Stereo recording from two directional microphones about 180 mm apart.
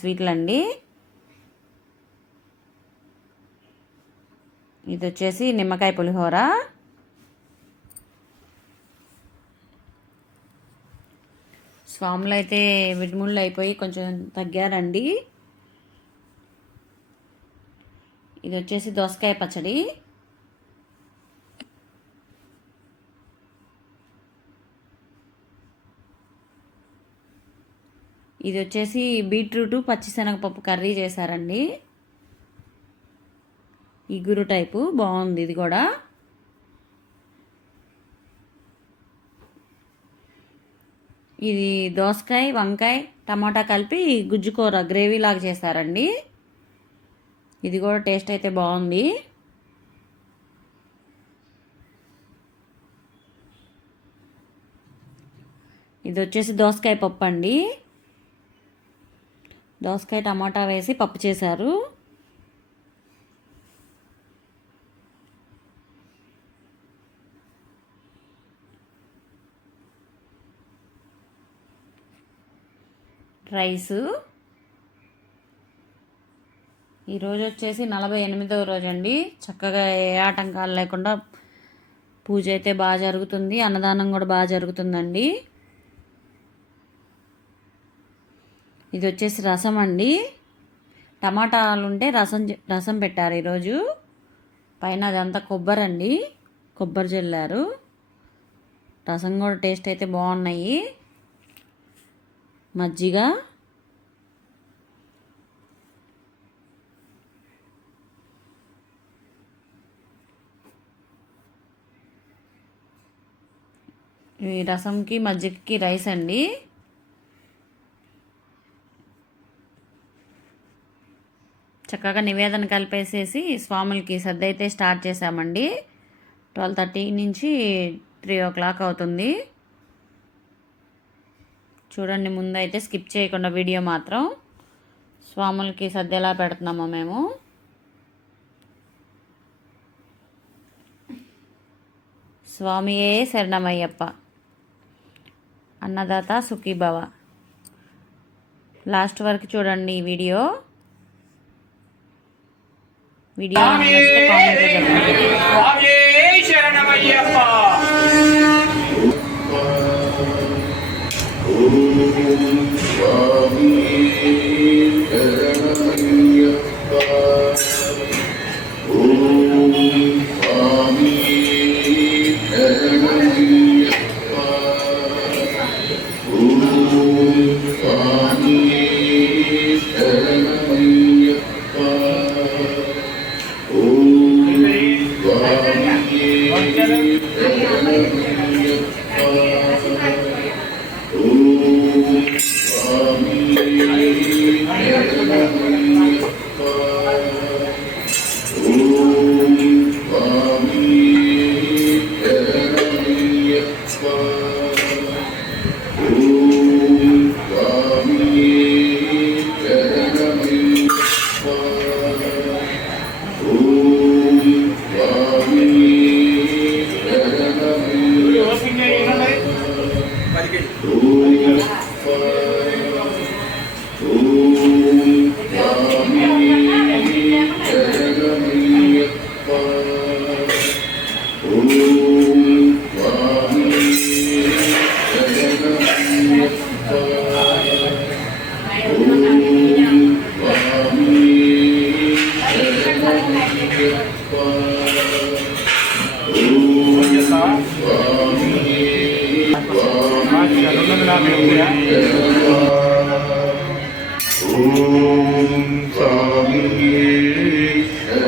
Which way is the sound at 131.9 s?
15° left (ahead or behind).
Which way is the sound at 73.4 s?
15° left (ahead or behind).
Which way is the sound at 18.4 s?
20° left (ahead or behind).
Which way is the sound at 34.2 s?
25° left (ahead or behind).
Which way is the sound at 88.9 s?
20° left (ahead or behind).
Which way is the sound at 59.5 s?
20° left (ahead or behind).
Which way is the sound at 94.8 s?
20° left (ahead or behind).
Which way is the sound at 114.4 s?
15° left (ahead or behind).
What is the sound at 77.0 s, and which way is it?
A woman's voice, 15° left (ahead or behind).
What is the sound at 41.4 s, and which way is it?
Speech, 20° left (ahead or behind).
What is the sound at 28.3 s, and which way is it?
A woman's voice, 15° left (ahead or behind).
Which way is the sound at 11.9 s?
25° left (ahead or behind).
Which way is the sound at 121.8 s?
10° left (ahead or behind).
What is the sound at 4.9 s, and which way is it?
A woman's voice, 15° left (ahead or behind).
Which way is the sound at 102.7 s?
25° left (ahead or behind).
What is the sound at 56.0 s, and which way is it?
Speech, 20° left (ahead or behind).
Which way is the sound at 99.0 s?
20° left (ahead or behind).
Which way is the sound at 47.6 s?
20° left (ahead or behind).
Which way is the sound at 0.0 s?
10° left (ahead or behind).